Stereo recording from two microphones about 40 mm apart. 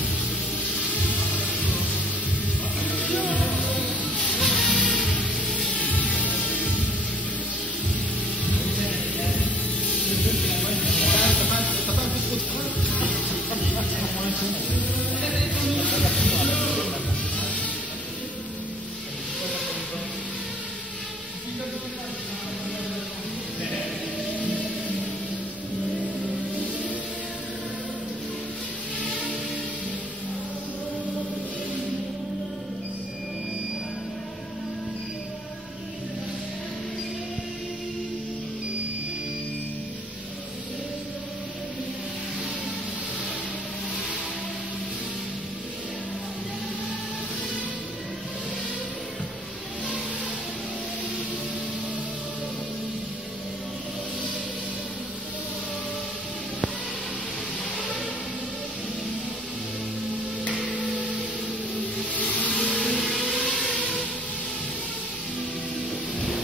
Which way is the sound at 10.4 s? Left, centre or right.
Left.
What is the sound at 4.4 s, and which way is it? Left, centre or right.
Music, centre.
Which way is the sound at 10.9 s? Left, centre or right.
Centre.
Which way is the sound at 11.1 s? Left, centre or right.
Left.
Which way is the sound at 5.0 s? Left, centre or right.
Left.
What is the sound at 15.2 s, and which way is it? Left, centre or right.
Music, left.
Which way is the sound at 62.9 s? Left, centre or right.
Centre.